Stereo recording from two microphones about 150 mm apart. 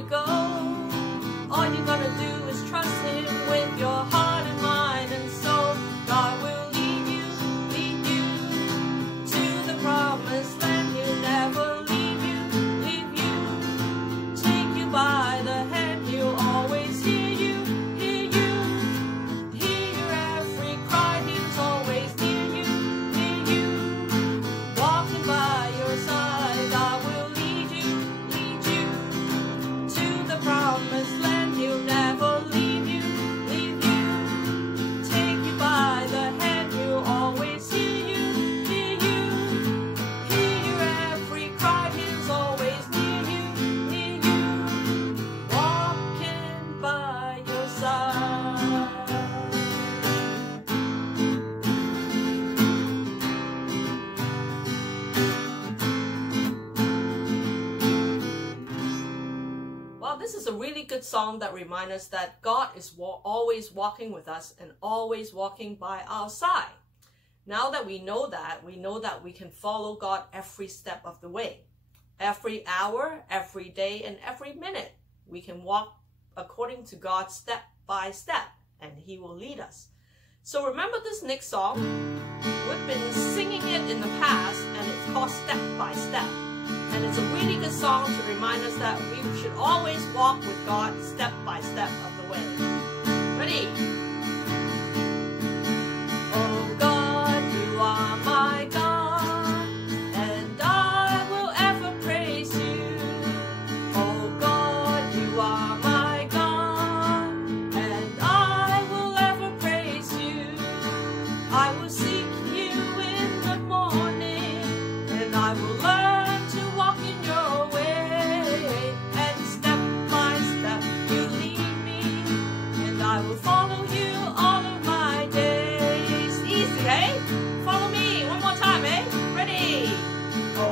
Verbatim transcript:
go. All you gotta do is trust him with your heart and mind and soul. God will lead you, lead you to the promised land. He'll never leave you, leave you, take you by the hand. He'll always hear you, hear you, hear your every cry. He's always near you, near you, walking by your side. God will lead you, lead you to the promised land. He'll never leave you, leave you, take you by the hand. He'll always hear you, hear you, hear your every cry. He's always near you, near you, walking by your side. Well, this is a really good song that reminds us that God is wa always walking with us and always walking by our side. Now that we know that, we know that we can follow God every step of the way. Every hour, every day, and every minute, we can walk according to God step by step, and He will lead us. So remember this next song? We've been singing it in the past, and it's called Step by Step. And it's a really good song to remind us that we should always walk with God step by step of the way. Ready? Oh God, you are my God, and I will ever praise you. Oh God, you are my God, and I will ever praise you. I will seek you in the morning, and I will learn to walk in your way, and step by step you lead me, and I will follow you all of my days. Easy, eh? Follow me one more time, eh? Ready?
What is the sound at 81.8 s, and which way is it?
Music, 30° right (ahead or behind).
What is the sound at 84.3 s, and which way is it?
A child's voice, 25° right (ahead or behind).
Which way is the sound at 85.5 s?
25° right (ahead or behind).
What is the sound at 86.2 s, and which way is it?
Music, 25° right (ahead or behind).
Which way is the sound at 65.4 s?
Centre (ahead or behind).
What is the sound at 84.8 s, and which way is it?
Music, 25° right (ahead or behind).